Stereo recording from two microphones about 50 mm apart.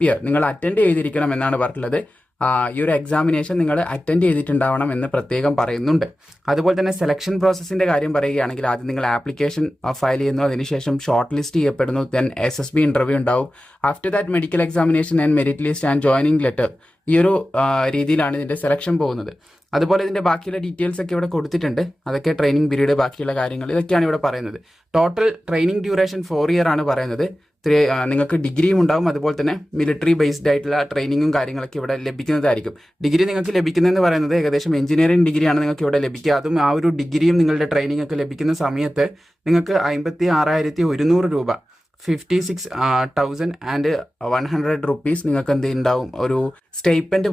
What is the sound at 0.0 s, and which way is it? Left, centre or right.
Speech, left.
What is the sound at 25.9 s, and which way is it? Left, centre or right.
Speech, centre.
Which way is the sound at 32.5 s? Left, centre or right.
Centre.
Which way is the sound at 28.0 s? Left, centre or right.
Left.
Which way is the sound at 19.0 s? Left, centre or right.
Centre.